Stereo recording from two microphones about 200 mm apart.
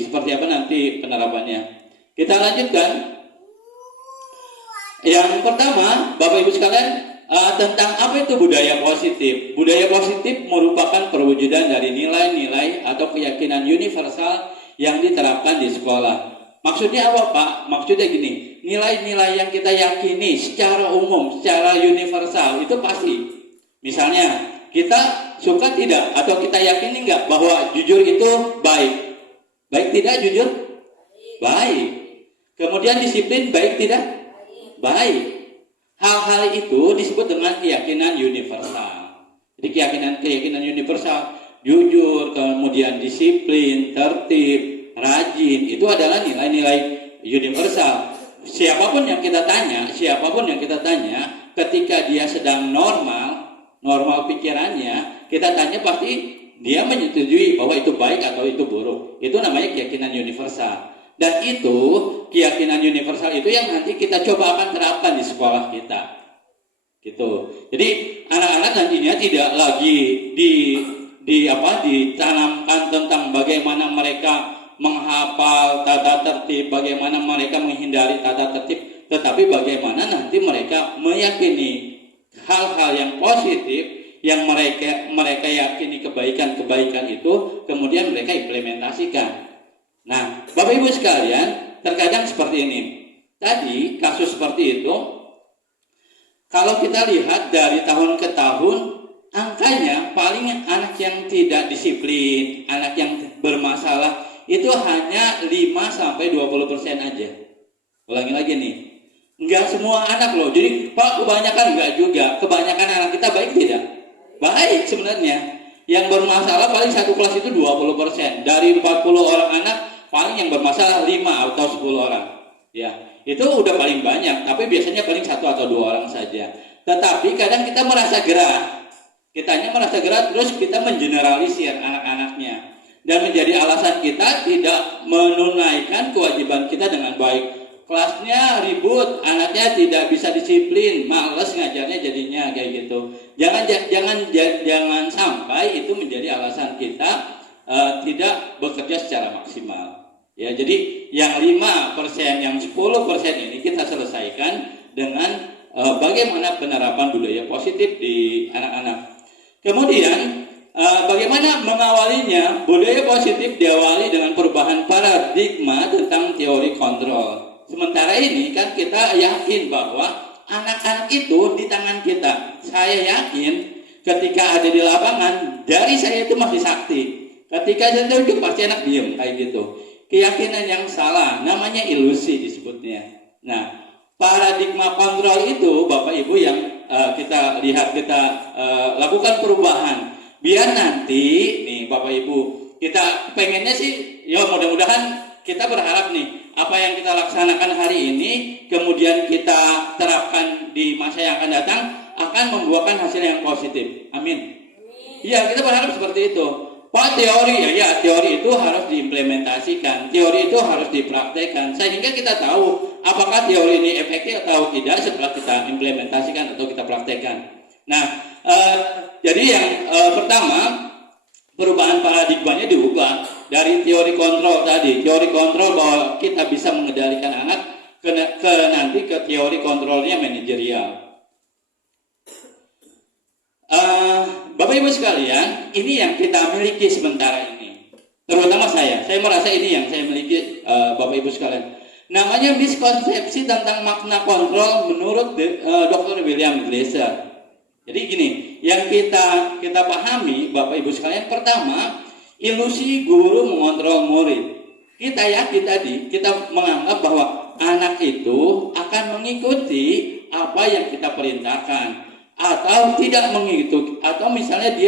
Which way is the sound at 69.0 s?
45° right (ahead or behind).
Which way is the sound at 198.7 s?
45° right (ahead or behind).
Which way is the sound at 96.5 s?
45° right (ahead or behind).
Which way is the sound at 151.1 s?
45° right (ahead or behind).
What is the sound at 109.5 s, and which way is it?
A man's voice, 45° right (ahead or behind).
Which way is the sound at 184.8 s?
45° right (ahead or behind).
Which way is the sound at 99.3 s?
45° right (ahead or behind).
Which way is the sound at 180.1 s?
45° right (ahead or behind).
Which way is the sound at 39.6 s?
45° right (ahead or behind).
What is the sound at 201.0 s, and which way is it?
A man's voice, 45° right (ahead or behind).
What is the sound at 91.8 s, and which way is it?
A man's voice, 45° right (ahead or behind).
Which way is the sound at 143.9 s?
45° right (ahead or behind).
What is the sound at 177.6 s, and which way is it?
A man's voice, 45° right (ahead or behind).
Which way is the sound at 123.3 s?
45° right (ahead or behind).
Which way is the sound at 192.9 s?
45° right (ahead or behind).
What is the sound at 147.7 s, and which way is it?
A man's voice, 50° right (ahead or behind).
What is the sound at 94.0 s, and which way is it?
A man's voice, 45° right (ahead or behind).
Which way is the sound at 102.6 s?
45° right (ahead or behind).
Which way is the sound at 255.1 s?
45° right (ahead or behind).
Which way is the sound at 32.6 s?
45° right (ahead or behind).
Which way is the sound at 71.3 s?
45° right (ahead or behind).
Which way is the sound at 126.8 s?
45° right (ahead or behind).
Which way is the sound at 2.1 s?
45° right (ahead or behind).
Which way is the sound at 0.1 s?
50° right (ahead or behind).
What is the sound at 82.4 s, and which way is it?
Mantra, 45° right (ahead or behind).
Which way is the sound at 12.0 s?
45° right (ahead or behind).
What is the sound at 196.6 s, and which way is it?
A man's voice, 50° right (ahead or behind).